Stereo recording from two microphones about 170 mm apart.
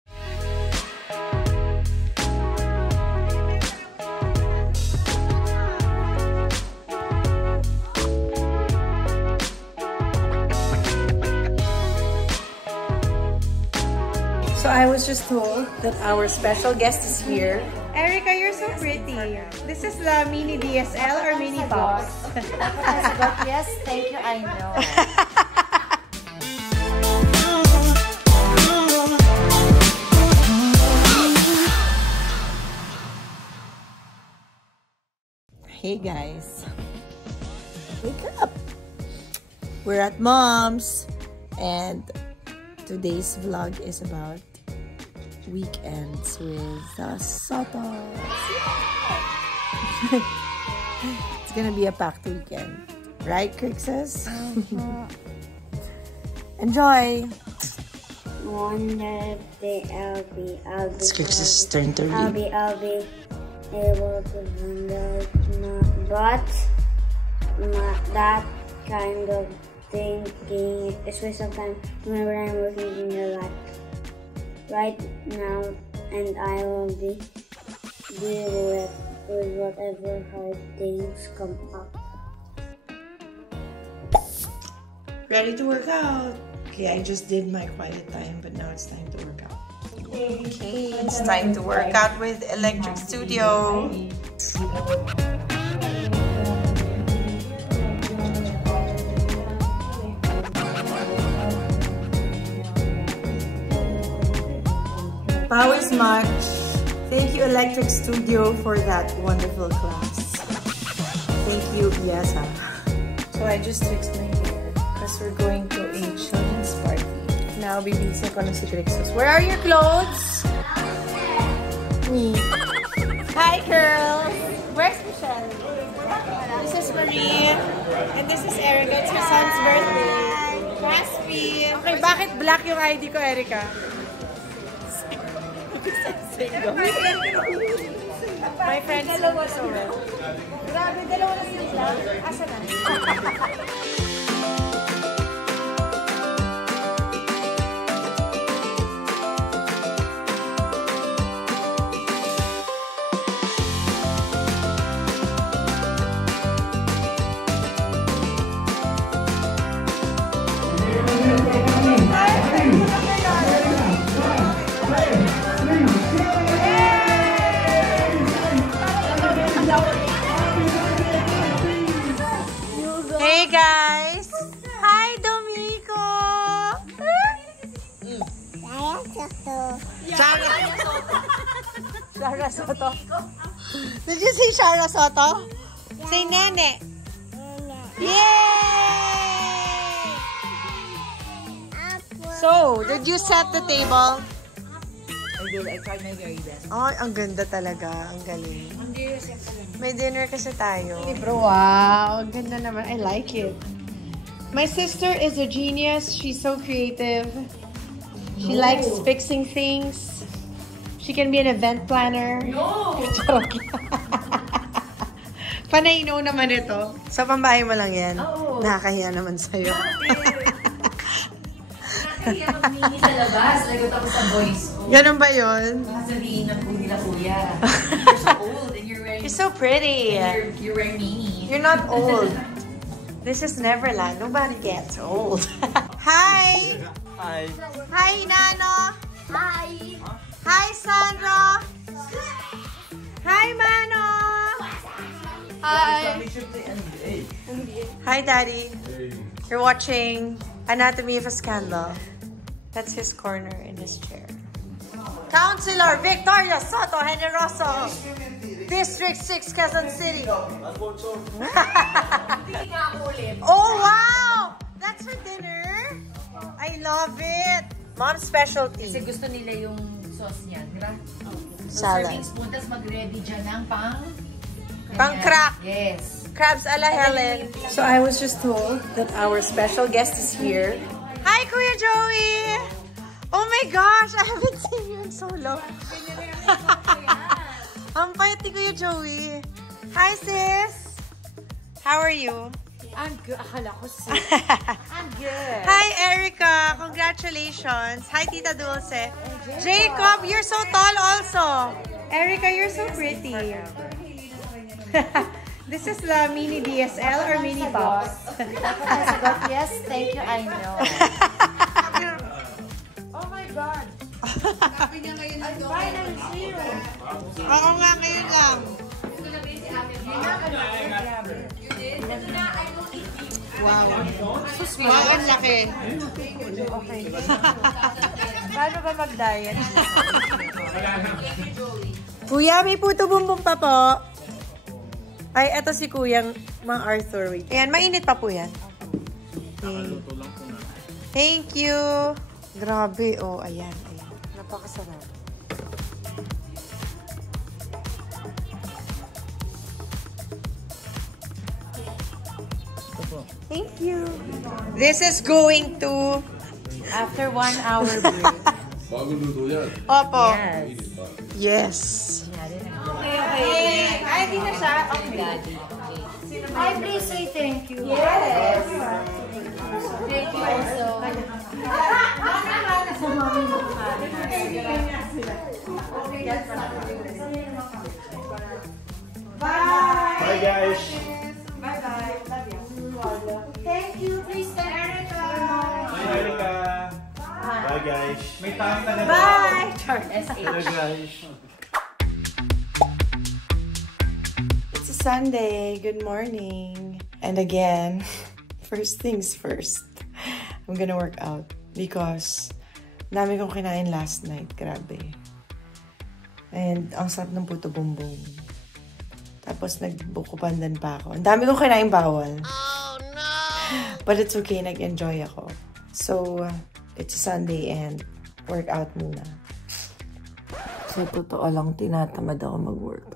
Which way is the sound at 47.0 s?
5° right (ahead or behind).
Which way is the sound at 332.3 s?
15° left (ahead or behind).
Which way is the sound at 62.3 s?
Centre (ahead or behind).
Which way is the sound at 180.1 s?
45° right (ahead or behind).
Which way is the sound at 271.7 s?
20° right (ahead or behind).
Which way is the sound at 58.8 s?
5° right (ahead or behind).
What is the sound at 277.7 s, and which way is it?
A woman's voice, 10° left (ahead or behind).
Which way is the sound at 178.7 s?
10° right (ahead or behind).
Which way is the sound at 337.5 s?
15° right (ahead or behind).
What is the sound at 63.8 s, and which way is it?
Speech, centre (ahead or behind).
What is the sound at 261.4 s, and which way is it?
Speech, 15° right (ahead or behind).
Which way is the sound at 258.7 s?
15° right (ahead or behind).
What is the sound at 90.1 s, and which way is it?
A woman's voice, centre (ahead or behind).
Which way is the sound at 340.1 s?
Centre (ahead or behind).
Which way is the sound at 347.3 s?
Centre (ahead or behind).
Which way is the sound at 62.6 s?
Centre (ahead or behind).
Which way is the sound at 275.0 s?
10° right (ahead or behind).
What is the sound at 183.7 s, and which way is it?
A woman's voice, 25° right (ahead or behind).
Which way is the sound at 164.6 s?
Centre (ahead or behind).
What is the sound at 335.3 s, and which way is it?
A woman's voice, 15° left (ahead or behind).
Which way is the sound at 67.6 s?
Centre (ahead or behind).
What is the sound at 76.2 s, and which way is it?
A woman's voice, centre (ahead or behind).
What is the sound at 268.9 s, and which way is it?
Speech, 70° right (ahead or behind).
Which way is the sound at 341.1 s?
15° right (ahead or behind).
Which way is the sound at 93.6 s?
20° left (ahead or behind).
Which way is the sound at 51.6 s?
5° right (ahead or behind).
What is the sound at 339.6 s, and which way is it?
A woman's voice, 15° right (ahead or behind).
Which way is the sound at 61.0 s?
25° right (ahead or behind).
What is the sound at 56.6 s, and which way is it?
Speech, 10° right (ahead or behind).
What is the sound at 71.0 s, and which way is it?
Speech, 15° right (ahead or behind).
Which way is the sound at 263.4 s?
15° right (ahead or behind).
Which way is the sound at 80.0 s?
Centre (ahead or behind).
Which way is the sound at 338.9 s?
5° right (ahead or behind).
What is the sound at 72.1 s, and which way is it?
Music, centre (ahead or behind).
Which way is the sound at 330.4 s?
Centre (ahead or behind).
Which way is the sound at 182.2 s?
10° right (ahead or behind).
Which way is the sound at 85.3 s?
40° right (ahead or behind).